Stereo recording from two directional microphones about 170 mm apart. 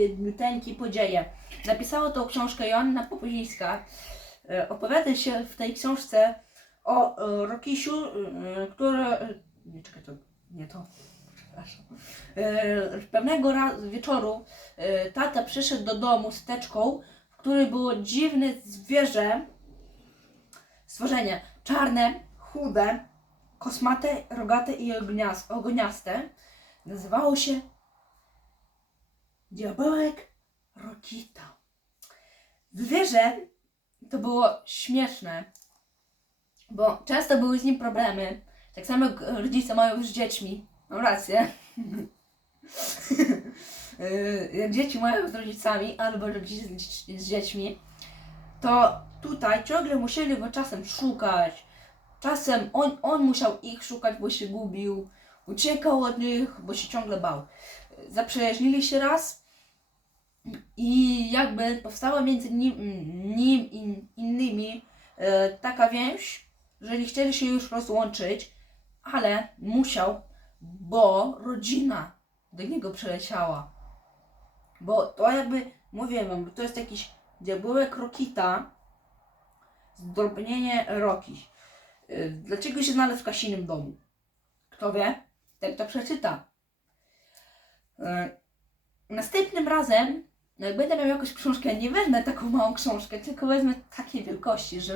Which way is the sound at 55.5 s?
15° left (ahead or behind).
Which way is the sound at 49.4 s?
15° left (ahead or behind).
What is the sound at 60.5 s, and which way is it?
Speech, 15° left (ahead or behind).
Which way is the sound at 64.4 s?
15° left (ahead or behind).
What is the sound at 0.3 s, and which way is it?
Speech, 10° left (ahead or behind).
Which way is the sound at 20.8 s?
15° left (ahead or behind).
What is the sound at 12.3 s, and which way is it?
Speech, 10° left (ahead or behind).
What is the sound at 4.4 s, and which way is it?
Speech, 10° left (ahead or behind).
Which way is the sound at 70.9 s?
15° left (ahead or behind).